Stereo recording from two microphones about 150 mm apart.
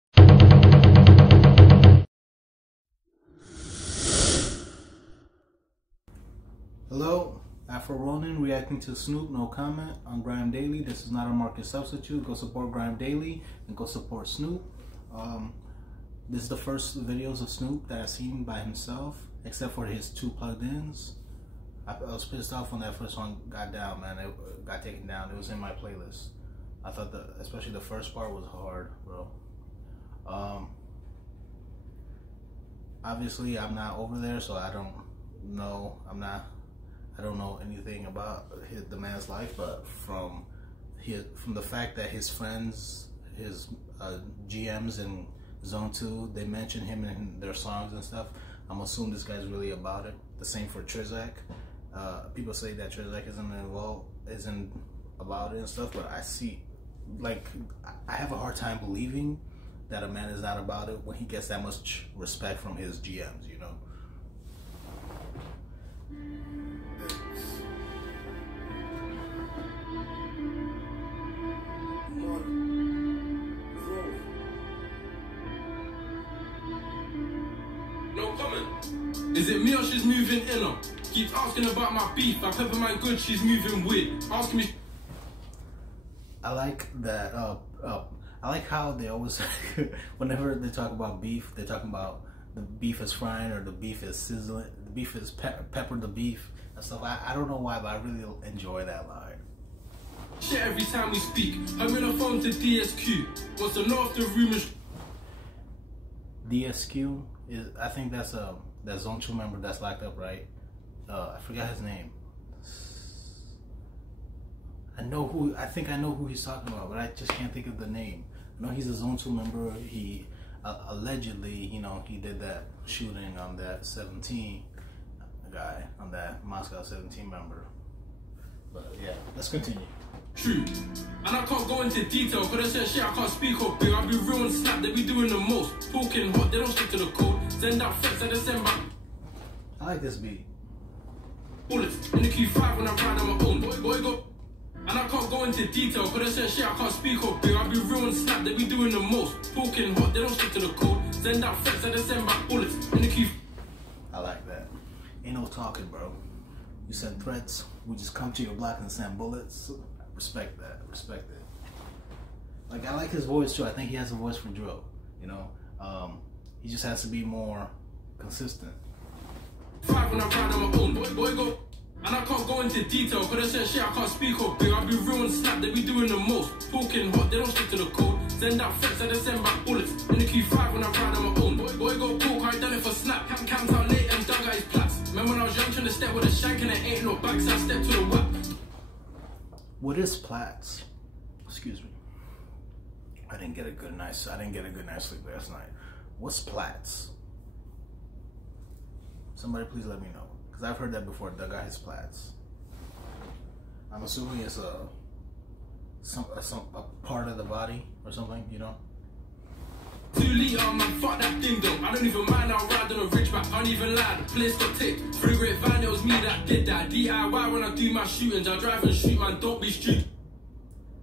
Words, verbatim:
Hello, Afro Ronin reacting to Snoop, no comment, on Grime Daily. This is not a market substitute. Go support Grime Daily and go support Snoop. Um, this is the first videos of Snoop that I've seen by himself, except for his two plugged-ins. I, I was pissed off when that first one got down, man. It got taken down. It was in my playlist. I thought that, especially the first part, was hard, bro. Um, obviously, I'm not over there, so I don't know. I'm not. I don't know anything about his, the man's life, but from his, from the fact that his friends, his uh, G Ms in Zone two, they mention him in their songs and stuff, I'm assuming this guy's really about it. The same for Trizak. Uh, people say that Trizak isn't involved, isn't about it and stuff, but I see, like, I have a hard time believing that a man is not about it when he gets that much respect from his G Ms, you know? Is it me or she's moving inner? Keeps asking about my beef. I pepper my good, she's moving weird. Asking me. I like that. Uh, uh, I like how they always, whenever they talk about beef, they're talking about the beef is frying or the beef is sizzling. The beef is pe pepper the beef and stuff. I, I don't know why, but I really enjoy that line. Shit every time we speak. I'm in a phone to D S Q. What's the north the rumors? D S Q is. I think that's a. That Zone two member that's locked up, right? Uh, I forgot his name. I know who, I think I know who he's talking about, but I just can't think of the name. I know he's a Zone two member. He, uh, allegedly, you know, he did that shooting on that seventeen guy, on that Moscow seventeen member. But yeah, let's continue. True. And I can't go into detail, but I said shit I can't speak up, big. I'll be real and snap, they be doing the most. Talking hot, they don't stick to the code. Send out threats, I just send back. I like this beat. Bullets in the Q five when I ride on my own. Boy, boy, go. And I can't go into detail, but I said shit I can't speak up, big. I'll be real and snap, they be doing the most. Talking hot, they don't stick to the code. Send out threats, I just send back bullets in the Q. I like that. Ain't no talking, bro. You send threats, we just come to your block and send bullets. Respect that, respect it. Like, I like his voice too. I think he has a voice for drill, you know. Um, he just has to be more consistent. Five when I ride on my own, boy, boy, go. And I can't go into detail, but I said shit I can't speak up, big. I'll be real and snap, they be doing the most. Talking hot, they don't stick to the code. Send out threats, I just send back bullets in the Q five when I ride on my own, boy, boy, go. Coke, I done it for snap. Cam camped out late and dug out his plats. Remember when I was young trying to step with a shank and there ain't no back, so I stepped to the whack. What is plats? Excuse me. I didn't get a good nice. I didn't get a good night's sleep last night. What's plats? Somebody please let me know, because I've heard that before. Dug out his plats. I'm assuming it's a some a, some a part of the body or something, you know. Two liter, man, fuck that thing though. I don't even mind, I'll ride on a rich back. I don't even lie, the place got ticked. Free great van, it was me that did that. D I Y when I do my shootings, I drive and shoot, man, don't be stupid.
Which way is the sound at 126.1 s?
10° right (ahead or behind).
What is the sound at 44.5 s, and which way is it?
Speech, 20° right (ahead or behind).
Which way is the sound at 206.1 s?
10° right (ahead or behind).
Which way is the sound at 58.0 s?
15° right (ahead or behind).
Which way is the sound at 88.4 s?
15° right (ahead or behind).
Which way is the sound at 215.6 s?
30° left (ahead or behind).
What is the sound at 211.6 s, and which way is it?
Speech, 30° left (ahead or behind).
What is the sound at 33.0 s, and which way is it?
Speech, 15° right (ahead or behind).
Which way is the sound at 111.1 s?
10° right (ahead or behind).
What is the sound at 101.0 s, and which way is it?
Speech, 30° left (ahead or behind).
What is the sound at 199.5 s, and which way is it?
Speech, 15° right (ahead or behind).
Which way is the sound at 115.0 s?
15° right (ahead or behind).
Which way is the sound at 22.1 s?
15° right (ahead or behind).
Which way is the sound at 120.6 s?
15° right (ahead or behind).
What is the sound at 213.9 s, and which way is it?
Music, 30° left (ahead or behind).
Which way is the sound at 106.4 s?
10° right (ahead or behind).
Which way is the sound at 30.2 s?
10° right (ahead or behind).